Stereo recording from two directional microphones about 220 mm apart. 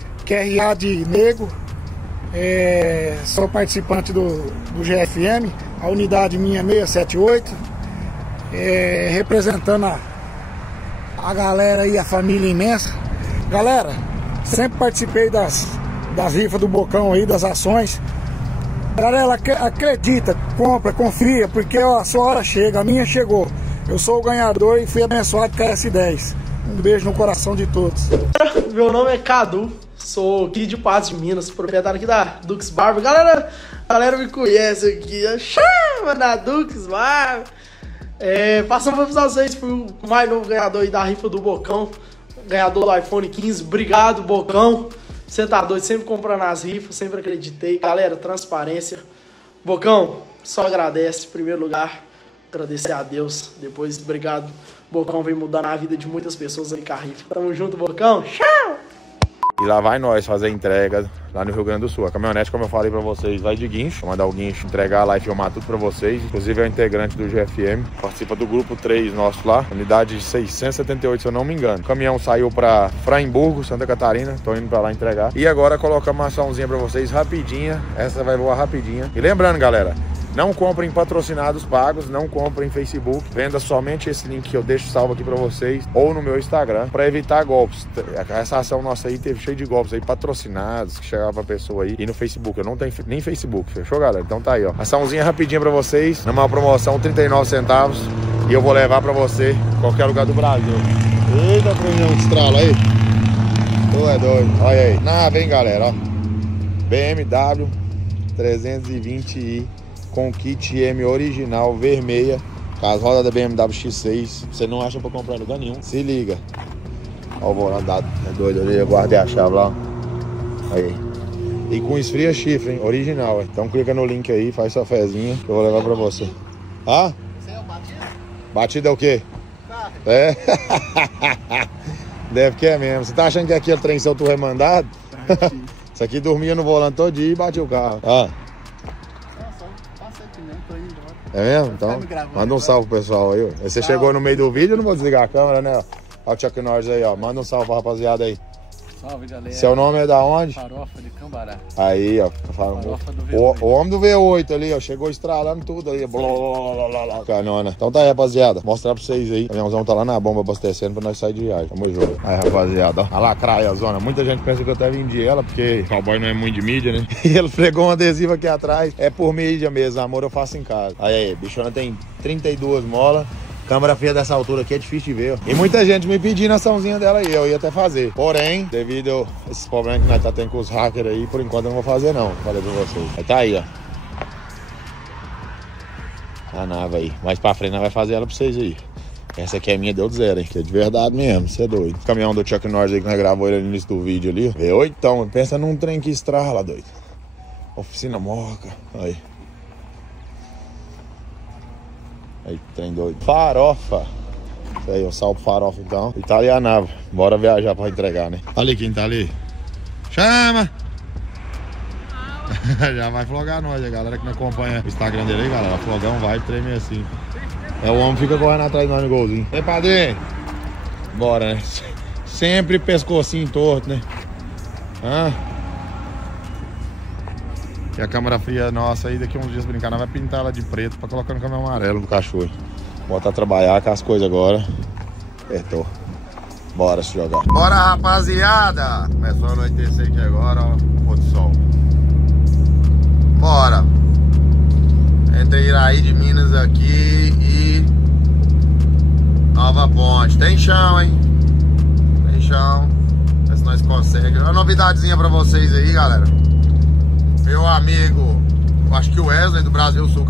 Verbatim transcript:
Q R A de Nego. É, sou participante do, do G F M. A unidade minha é seis sete oito. É, representando a, a galera e a família imensa. Galera, sempre participei das, das rifas do Bocão aí, das ações. Galera, acredita, compra, confia, porque ó, a sua hora chega, a minha chegou. Eu sou o ganhador e fui abençoado com a S dez. Um beijo no coração de todos. Meu nome é Cadu, sou aqui de Paz de Minas, proprietário aqui da Dux Barber. Galera, galera me conhece aqui, chama da Dux Barber. É, passando para vocês, fui o mais novo ganhador aí da rifa do Bocão. Ganhador do iPhone quinze, obrigado Bocão. Você tá doido, sempre comprando as rifas, sempre acreditei. Galera, transparência. Bocão, só agradece, em primeiro lugar. Agradecer a Deus. Depois, obrigado. Bocão vem mudar a vida de muitas pessoas aí com a rifa. Tamo junto, Bocão. Tchau! E lá vai nós fazer a entrega lá no Rio Grande do Sul. A caminhonete, como eu falei pra vocês, vai de guincho. Vou mandar o guincho entregar lá e filmar tudo pra vocês. Inclusive é o integrante do G F M. Participa do grupo três nosso lá. Unidade seiscentos e setenta e oito, se eu não me engano. O caminhão saiu pra Framburgo, Santa Catarina. Tô indo pra lá entregar. E agora colocar uma açãozinha pra vocês rapidinha. Essa vai voar rapidinha. E lembrando, galera, não comprem patrocinados pagos, não comprem Facebook, venda somente esse link que eu deixo salvo aqui pra vocês ou no meu Instagram, pra evitar golpes. Essa ação nossa aí teve cheio de golpes aí, patrocinados, que chegava pra pessoa aí, e no Facebook, eu não tenho nem Facebook, fechou, galera? Então tá aí, ó, açãozinha rapidinha pra vocês, numa promoção trinta e nove centavos, e eu vou levar pra você em qualquer lugar do Brasil. Eita, caminhão de estrala aí, tu é doido, olha aí, na vem galera, ó, B M W trezentos e vinte i com kit M original, vermelha, com as rodas da B M W X seis. Você não acha pra comprar em lugar nenhum. Se liga. Ó o volante, é doido ali, eu guardei a chave lá. Aí. E com esfria chifre, hein? Original. Então clica no link aí, faz sua fezinha, que eu vou levar pra você. Ah? Você é o batido? Batido é o quê? Carro. É? Deve que é mesmo. Você tá achando que aqui é o trem seu tu remandado? Isso aqui dormia no volante todo dia e batia o carro. Ah. É mesmo? Então, manda um salve pro pessoal aí. Você salve. Chegou no meio do vídeo, eu não vou desligar a câmera, né? Olha o Chuck Norris aí, ó. Manda um salve pra rapaziada aí. Salve, galera. Seu nome é da onde? Farofa de Cambará. Aí, ó. Farofa do V oito. O, o homem do V oito ali, ó. Chegou estralando tudo aí. Blá, blá, blá, blá, canona. Então tá aí, rapaziada. Mostrar pra vocês aí. O caminhãozão tá lá na bomba abastecendo pra nós sair de viagem. Tamo junto. Aí, rapaziada, ó. A lacraia, a zona. Muita gente pensa que eu até vendi ela, porque o cowboy não é muito de mídia, né? E ele pregou um adesivo aqui atrás. É por mídia mesmo. Amor, eu faço em casa. Aí, aí. Bichona tem trinta e duas molas. Câmera fria dessa altura aqui é difícil de ver. E muita gente me pedindo a açãozinha dela aí, eu ia até fazer. Porém, devido a esses problemas que nós tá tendo com os hackers aí, por enquanto eu não vou fazer não. Falei pra vocês. Aí tá aí, ó. A nave aí. Mais pra frente nós vai fazer ela pra vocês aí. Essa aqui é minha, deu zero, hein? Que é de verdade mesmo, você é doido. O caminhão do Chuck Norris aí que nós gravou ele no início do vídeo ali. V oito, então, pensa num trem que estrala, doido. Oficina morca. Aí. Aí, trem doido. Farofa. Isso aí, eu salvo farofa então. E tá ali a nave. Bora viajar pra entregar, né? Ali, quem tá ali? Chama! Já vai flogar nós, a galera que não acompanha o Instagram dele aí, galera. Flogão vai tremer assim. É, o homem fica correndo atrás de nós no golzinho. Ei, padrinho! Bora, né? Sempre pescocinho torto, né? Hã? E a câmera fria nossa aí, daqui a uns dias brincar, nós vai pintar ela de preto pra colocar no caminhão amarelo do cachorro. Botar a trabalhar com as coisas agora. Apertou. Bora se jogar. Bora, rapaziada! Começou a anoitecer aqui agora, ó. Pôr do sol. Bora! Entre Iraí de Minas aqui e Nova Ponte. Tem chão, hein? Tem chão. Vê se nós conseguimos. Uma novidadezinha pra vocês aí, galera. Meu amigo, eu acho que o Wesley do Brasil Sul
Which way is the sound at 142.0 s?
Centre (ahead or behind).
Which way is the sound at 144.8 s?
50° right (ahead or behind).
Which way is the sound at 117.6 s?
Centre (ahead or behind).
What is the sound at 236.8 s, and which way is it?
Speech, centre (ahead or behind).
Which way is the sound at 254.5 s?
25° left (ahead or behind).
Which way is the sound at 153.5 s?
Centre (ahead or behind).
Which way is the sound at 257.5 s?
25° left (ahead or behind).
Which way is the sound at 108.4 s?
Centre (ahead or behind).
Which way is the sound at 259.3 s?
25° left (ahead or behind).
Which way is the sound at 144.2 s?
15° left (ahead or behind).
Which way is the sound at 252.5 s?
25° left (ahead or behind).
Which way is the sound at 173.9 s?
5° left (ahead or behind).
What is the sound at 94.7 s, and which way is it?
Speech, centre (ahead or behind).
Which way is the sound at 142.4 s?
15° right (ahead or behind).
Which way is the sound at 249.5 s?
25° left (ahead or behind).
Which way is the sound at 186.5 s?
Centre (ahead or behind).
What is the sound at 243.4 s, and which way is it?
Speech, 15° left (ahead or behind).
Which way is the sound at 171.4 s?
Centre (ahead or behind).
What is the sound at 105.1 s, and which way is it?
Speech, 40° right (ahead or behind).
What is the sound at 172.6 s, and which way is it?
Speech, 30° right (ahead or behind).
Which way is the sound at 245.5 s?
25° left (ahead or behind).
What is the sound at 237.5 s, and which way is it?
Speech, 15° left (ahead or behind).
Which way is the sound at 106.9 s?
35° right (ahead or behind).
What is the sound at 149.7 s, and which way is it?
Speech, 5° left (ahead or behind).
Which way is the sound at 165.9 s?
5° left (ahead or behind).